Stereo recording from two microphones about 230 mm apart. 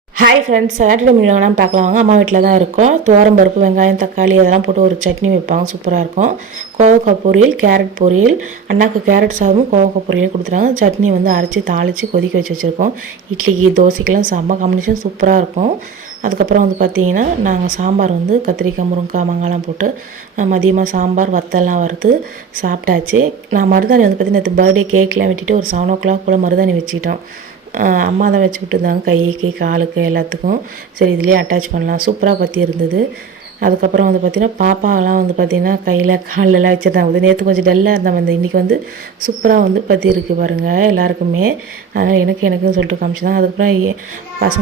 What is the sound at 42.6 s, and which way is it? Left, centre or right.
Speech, right.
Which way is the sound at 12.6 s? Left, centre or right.
Right.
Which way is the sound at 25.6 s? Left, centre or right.
Right.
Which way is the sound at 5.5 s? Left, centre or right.
Right.